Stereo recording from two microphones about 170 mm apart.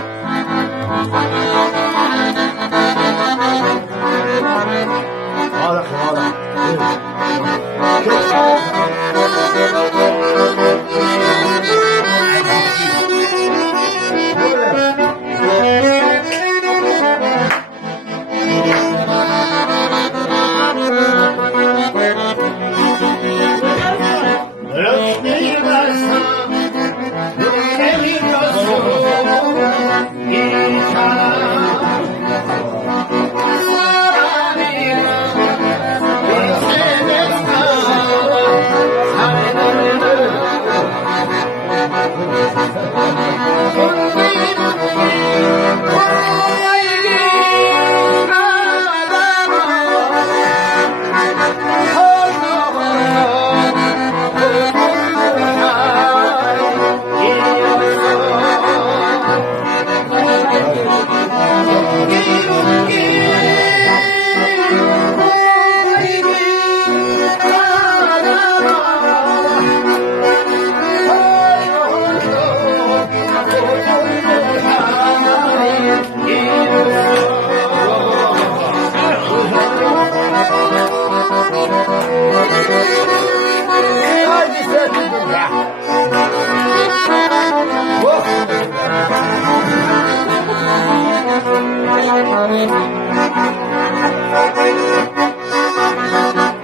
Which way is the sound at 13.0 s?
40° right (ahead or behind).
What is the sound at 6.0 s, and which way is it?
Music, centre (ahead or behind).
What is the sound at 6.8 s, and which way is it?
Accordion, centre (ahead or behind).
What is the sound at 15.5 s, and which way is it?
Saxophone, 55° right (ahead or behind).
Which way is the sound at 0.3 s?
Centre (ahead or behind).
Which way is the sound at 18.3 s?
50° right (ahead or behind).